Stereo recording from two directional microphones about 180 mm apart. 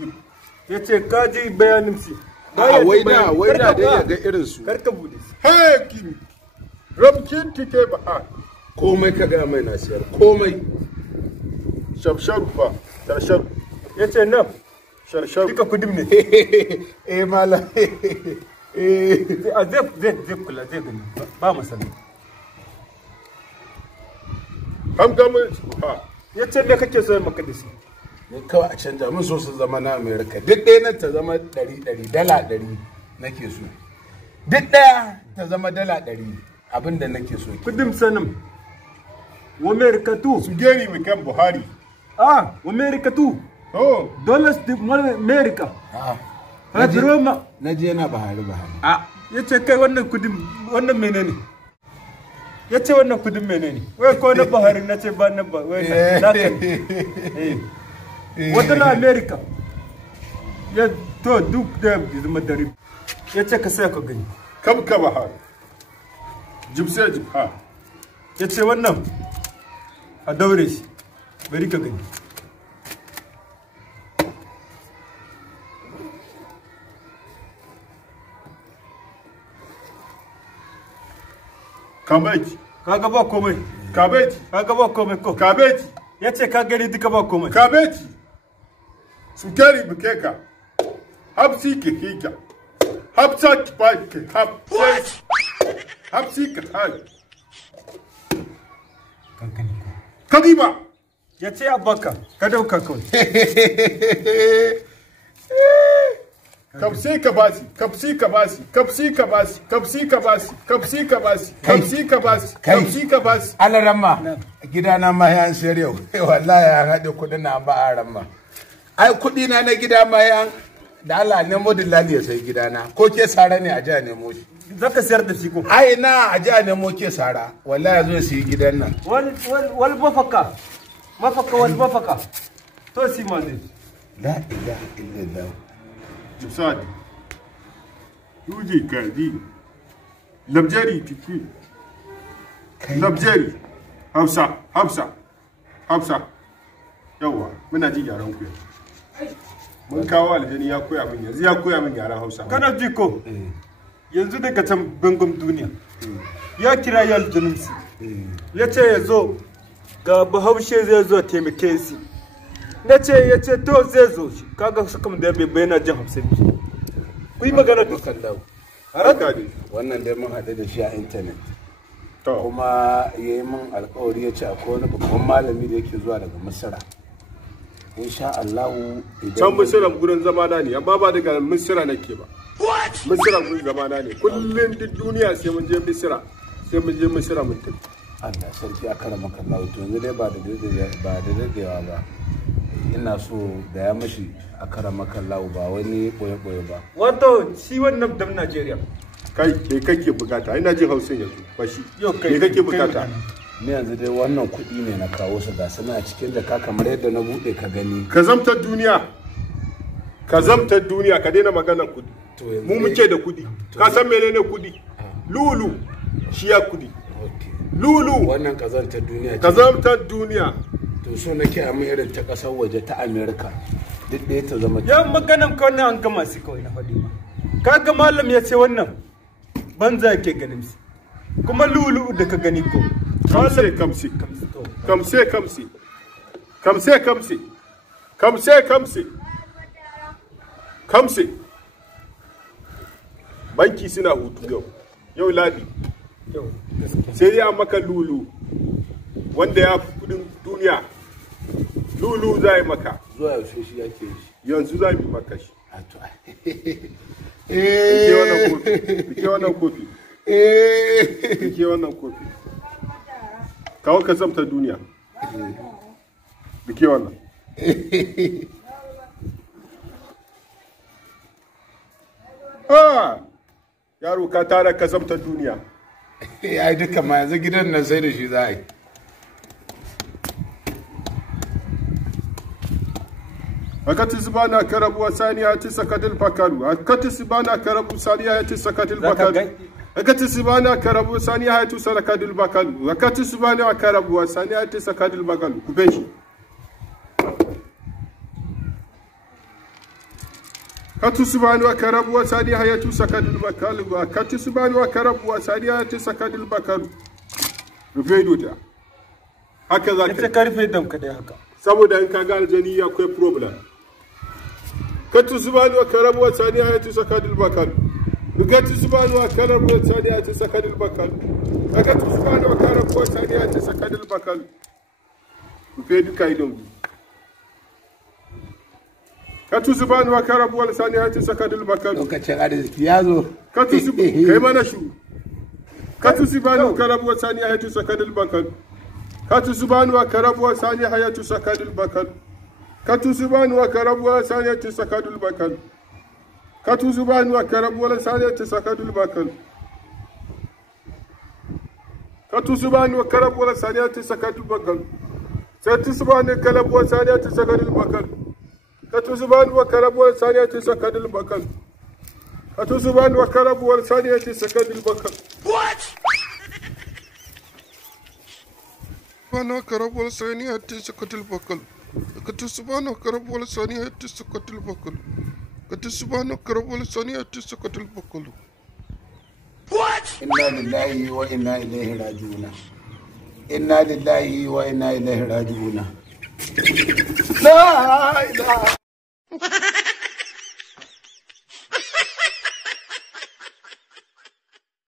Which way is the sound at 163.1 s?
5° right (ahead or behind).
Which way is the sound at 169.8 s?
20° left (ahead or behind).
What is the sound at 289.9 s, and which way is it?
A man's voice, 15° right (ahead or behind).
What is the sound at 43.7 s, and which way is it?
Speech, 20° right (ahead or behind).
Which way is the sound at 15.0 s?
15° right (ahead or behind).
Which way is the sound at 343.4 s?
Centre (ahead or behind).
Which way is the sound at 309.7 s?
20° right (ahead or behind).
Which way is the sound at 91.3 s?
10° right (ahead or behind).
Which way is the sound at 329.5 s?
15° right (ahead or behind).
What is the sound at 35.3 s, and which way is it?
A man's voice, 10° left (ahead or behind).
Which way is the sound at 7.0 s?
20° right (ahead or behind).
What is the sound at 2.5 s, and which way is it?
A man's voice, 35° left (ahead or behind).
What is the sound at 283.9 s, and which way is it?
A man's voice, 10° right (ahead or behind).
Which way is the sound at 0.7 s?
5° left (ahead or behind).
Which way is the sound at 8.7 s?
45° left (ahead or behind).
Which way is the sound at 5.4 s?
50° right (ahead or behind).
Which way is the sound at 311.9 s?
30° right (ahead or behind).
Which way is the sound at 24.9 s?
Centre (ahead or behind).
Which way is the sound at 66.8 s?
15° right (ahead or behind).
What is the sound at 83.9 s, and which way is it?
A man's voice, 5° right (ahead or behind).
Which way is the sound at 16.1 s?
30° left (ahead or behind).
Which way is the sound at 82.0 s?
10° right (ahead or behind).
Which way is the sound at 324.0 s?
5° right (ahead or behind).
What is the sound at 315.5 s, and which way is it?
A man's voice, 45° right (ahead or behind).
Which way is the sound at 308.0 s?
15° right (ahead or behind).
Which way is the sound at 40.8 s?
10° right (ahead or behind).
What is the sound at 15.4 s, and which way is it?
A man's voice, 10° left (ahead or behind).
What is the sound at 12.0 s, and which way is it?
Speech, centre (ahead or behind).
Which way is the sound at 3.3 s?
5° left (ahead or behind).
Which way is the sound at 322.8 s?
40° right (ahead or behind).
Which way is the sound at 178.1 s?
5° left (ahead or behind).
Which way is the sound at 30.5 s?
15° left (ahead or behind).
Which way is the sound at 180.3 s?
20° right (ahead or behind).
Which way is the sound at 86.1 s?
10° left (ahead or behind).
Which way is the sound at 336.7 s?
20° right (ahead or behind).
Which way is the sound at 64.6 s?
10° right (ahead or behind).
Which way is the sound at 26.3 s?
20° left (ahead or behind).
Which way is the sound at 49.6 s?
Centre (ahead or behind).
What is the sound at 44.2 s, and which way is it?
A man's voice, centre (ahead or behind).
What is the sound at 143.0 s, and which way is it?
A man's voice, 15° right (ahead or behind).